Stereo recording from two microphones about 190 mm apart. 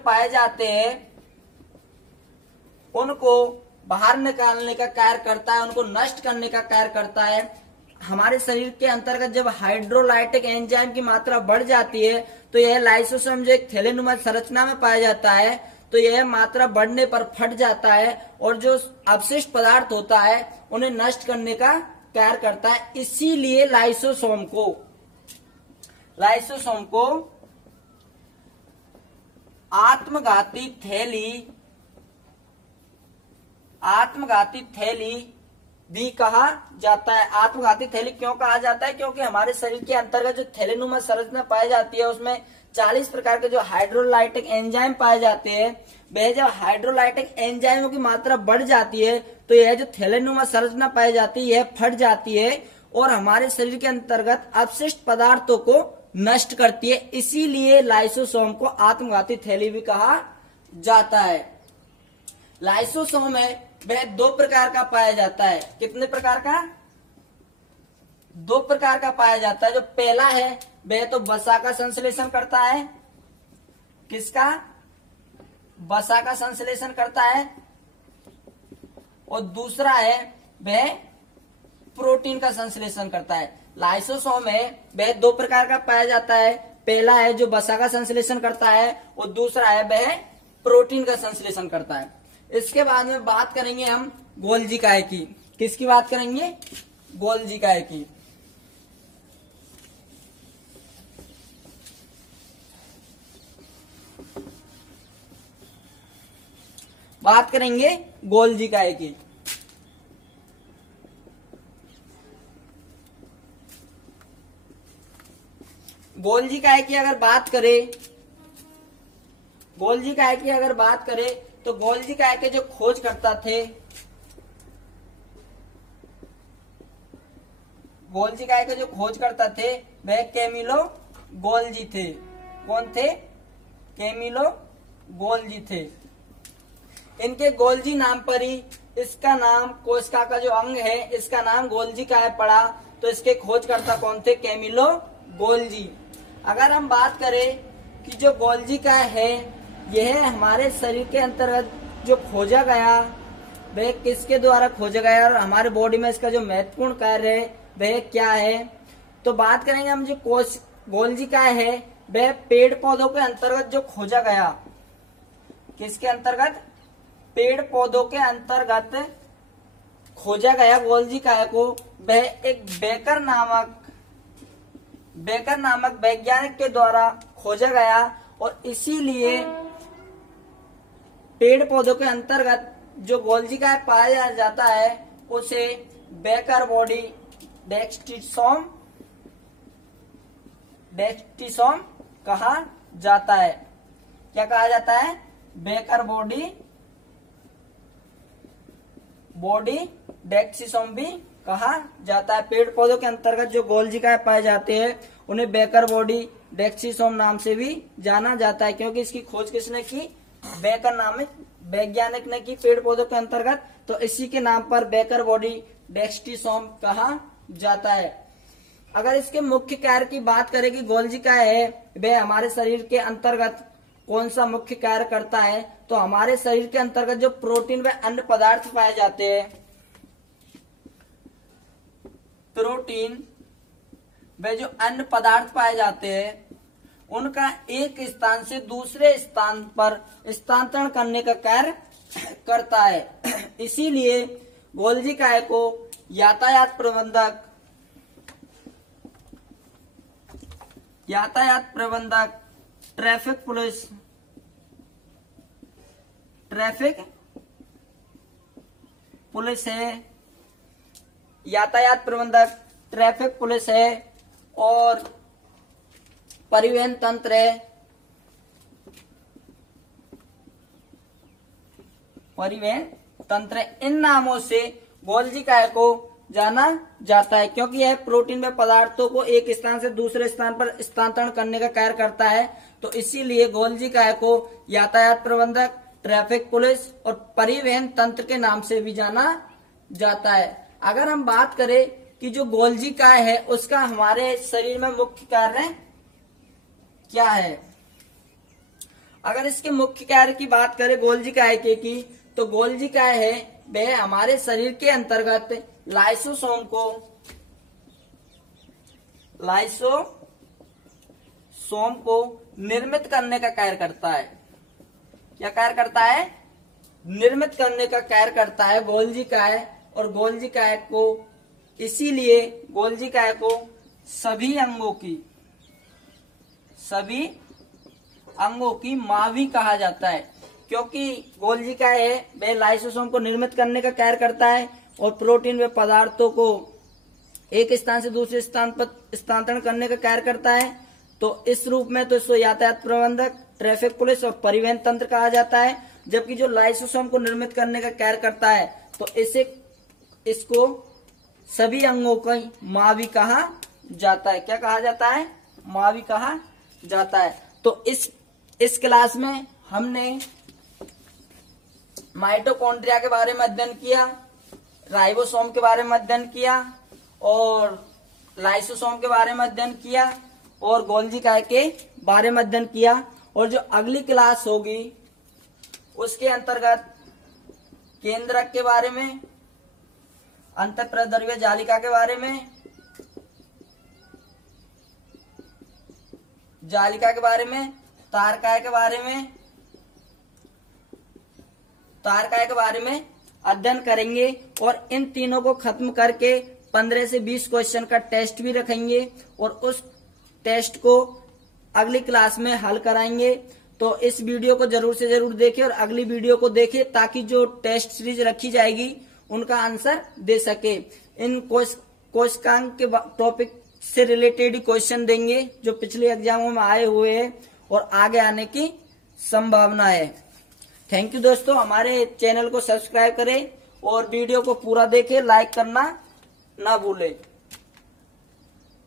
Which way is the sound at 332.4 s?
30° left (ahead or behind).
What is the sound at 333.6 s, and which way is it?
Speech, 40° left (ahead or behind).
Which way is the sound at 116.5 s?
35° left (ahead or behind).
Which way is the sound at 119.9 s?
40° left (ahead or behind).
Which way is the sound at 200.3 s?
15° left (ahead or behind).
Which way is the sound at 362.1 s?
20° left (ahead or behind).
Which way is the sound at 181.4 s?
40° left (ahead or behind).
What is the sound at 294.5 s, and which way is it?
Speech, 30° left (ahead or behind).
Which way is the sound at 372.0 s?
40° left (ahead or behind).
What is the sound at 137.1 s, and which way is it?
A man's voice, 15° left (ahead or behind).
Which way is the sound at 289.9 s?
55° left (ahead or behind).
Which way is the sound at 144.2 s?
30° left (ahead or behind).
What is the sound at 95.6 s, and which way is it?
A woman's voice, 40° left (ahead or behind).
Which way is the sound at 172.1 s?
10° left (ahead or behind).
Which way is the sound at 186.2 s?
45° left (ahead or behind).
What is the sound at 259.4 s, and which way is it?
Speech, 5° right (ahead or behind).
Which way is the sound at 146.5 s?
20° left (ahead or behind).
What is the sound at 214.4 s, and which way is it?
Speech, 45° left (ahead or behind).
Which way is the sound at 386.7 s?
15° left (ahead or behind).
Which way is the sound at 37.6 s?
10° left (ahead or behind).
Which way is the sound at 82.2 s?
20° left (ahead or behind).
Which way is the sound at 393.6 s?
40° left (ahead or behind).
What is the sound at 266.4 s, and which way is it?
Speech, 45° left (ahead or behind).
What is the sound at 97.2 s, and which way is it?
A man's voice, 15° left (ahead or behind).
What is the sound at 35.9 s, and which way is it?
Speech, 20° left (ahead or behind).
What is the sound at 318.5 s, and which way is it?
Speech, 50° left (ahead or behind).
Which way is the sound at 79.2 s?
20° left (ahead or behind).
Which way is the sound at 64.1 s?
50° left (ahead or behind).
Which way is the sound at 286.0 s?
55° left (ahead or behind).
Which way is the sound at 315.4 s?
5° left (ahead or behind).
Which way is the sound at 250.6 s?
20° right (ahead or behind).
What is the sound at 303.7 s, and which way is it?
A woman's voice, 45° left (ahead or behind).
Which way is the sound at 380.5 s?
20° left (ahead or behind).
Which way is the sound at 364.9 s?
20° left (ahead or behind).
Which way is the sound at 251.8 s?
5° right (ahead or behind).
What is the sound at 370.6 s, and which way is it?
Speech, 10° left (ahead or behind).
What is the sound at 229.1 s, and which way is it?
Speech, 25° left (ahead or behind).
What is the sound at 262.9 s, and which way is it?
Speech, 15° left (ahead or behind).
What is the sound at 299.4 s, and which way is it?
A woman's voice, 25° left (ahead or behind).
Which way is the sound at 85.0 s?
35° left (ahead or behind).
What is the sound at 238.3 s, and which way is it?
Speech, centre (ahead or behind).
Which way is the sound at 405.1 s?
50° left (ahead or behind).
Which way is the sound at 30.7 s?
5° left (ahead or behind).